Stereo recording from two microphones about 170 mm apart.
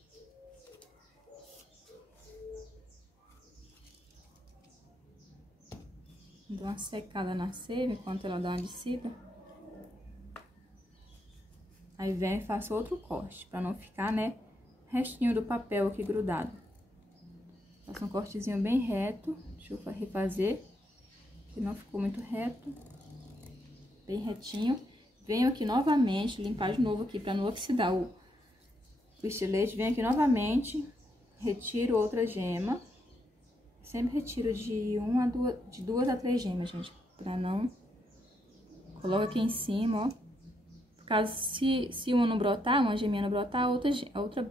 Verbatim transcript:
Dou uma secada na seiva enquanto ela dá uma descida. Aí vem e faço outro corte, pra não ficar, né, restinho do papel aqui grudado. Faço um cortezinho bem reto. Deixa eu refazer, que não ficou muito reto. Bem retinho. Venho aqui novamente, limpar de novo aqui pra não oxidar o, o estilete. Venho aqui novamente, retiro outra gema. Sempre retiro de uma a duas, de duas a três gemas, gente, pra não... Coloco aqui em cima, ó. Por caso, se, se uma não brotar, uma geminha não brotar, outra, outra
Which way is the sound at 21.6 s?
10° right (ahead or behind).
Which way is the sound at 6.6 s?
25° right (ahead or behind).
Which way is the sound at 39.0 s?
30° right (ahead or behind).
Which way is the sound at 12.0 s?
20° right (ahead or behind).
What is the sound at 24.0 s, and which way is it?
A woman's voice, 25° right (ahead or behind).